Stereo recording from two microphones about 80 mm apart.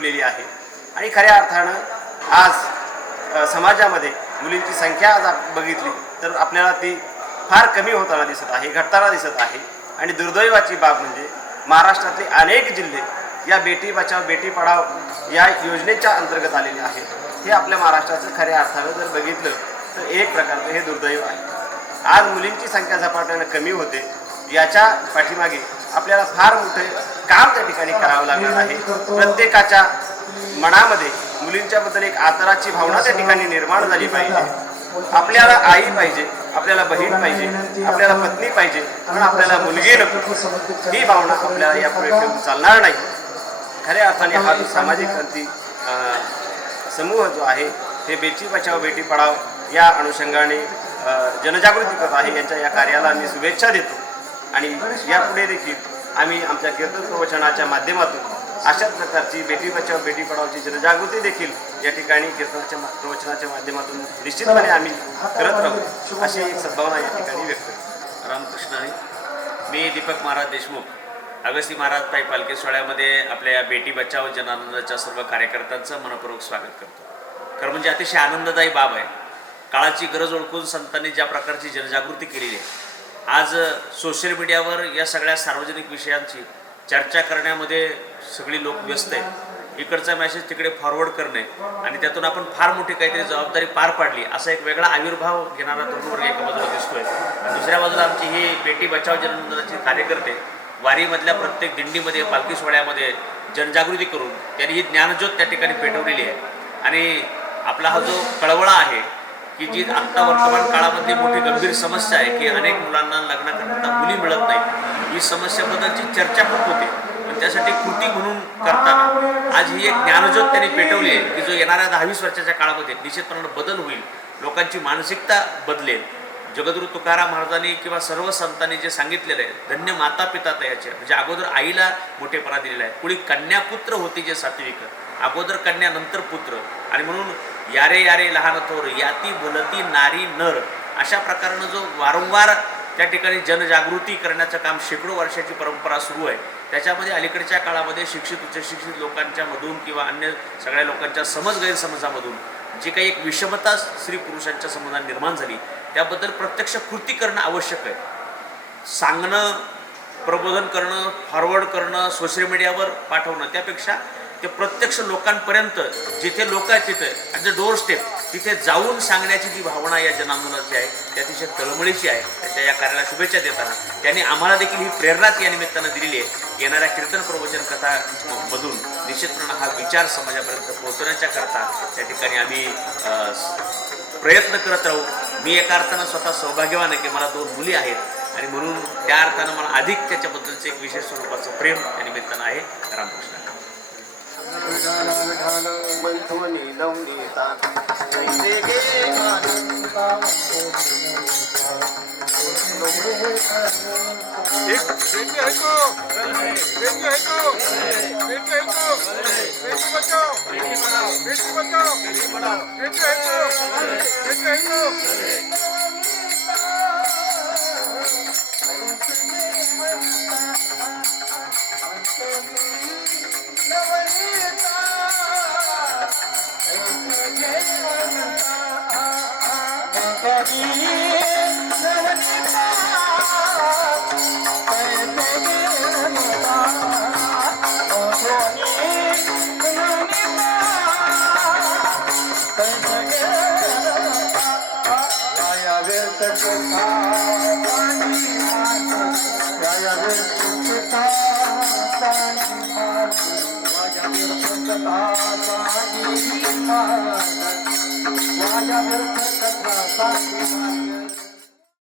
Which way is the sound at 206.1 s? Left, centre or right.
Left.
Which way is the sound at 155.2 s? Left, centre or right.
Centre.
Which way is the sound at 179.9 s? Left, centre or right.
Centre.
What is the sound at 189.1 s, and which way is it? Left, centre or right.
Speech, centre.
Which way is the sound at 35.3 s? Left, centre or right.
Centre.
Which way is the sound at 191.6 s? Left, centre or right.
Centre.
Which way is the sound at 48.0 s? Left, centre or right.
Centre.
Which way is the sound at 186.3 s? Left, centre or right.
Centre.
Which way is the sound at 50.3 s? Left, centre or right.
Centre.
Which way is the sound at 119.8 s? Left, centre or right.
Centre.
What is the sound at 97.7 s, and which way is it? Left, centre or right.
Speech, centre.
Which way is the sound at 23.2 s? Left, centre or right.
Centre.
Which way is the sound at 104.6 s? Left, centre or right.
Centre.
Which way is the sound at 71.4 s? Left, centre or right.
Centre.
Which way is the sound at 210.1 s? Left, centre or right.
Centre.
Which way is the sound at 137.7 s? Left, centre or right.
Centre.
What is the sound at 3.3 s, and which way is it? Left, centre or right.
A man's voice, centre.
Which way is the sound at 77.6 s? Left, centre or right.
Centre.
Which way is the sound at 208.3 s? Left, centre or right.
Centre.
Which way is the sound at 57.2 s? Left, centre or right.
Centre.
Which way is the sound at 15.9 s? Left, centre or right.
Centre.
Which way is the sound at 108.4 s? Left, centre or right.
Centre.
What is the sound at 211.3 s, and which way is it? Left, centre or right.
Speech, centre.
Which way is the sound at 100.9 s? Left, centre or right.
Centre.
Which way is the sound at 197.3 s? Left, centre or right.
Right.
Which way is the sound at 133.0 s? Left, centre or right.
Centre.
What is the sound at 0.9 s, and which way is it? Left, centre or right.
A man's voice, centre.